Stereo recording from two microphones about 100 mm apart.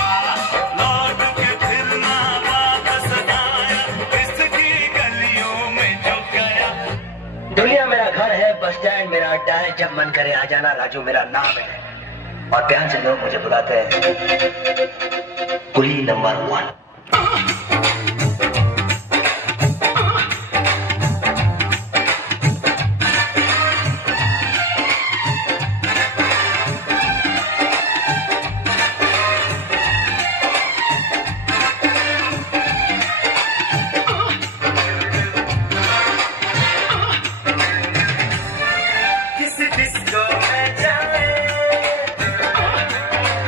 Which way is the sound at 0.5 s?
30° left (ahead or behind).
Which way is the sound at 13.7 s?
25° right (ahead or behind).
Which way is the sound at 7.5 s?
20° left (ahead or behind).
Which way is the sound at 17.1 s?
30° right (ahead or behind).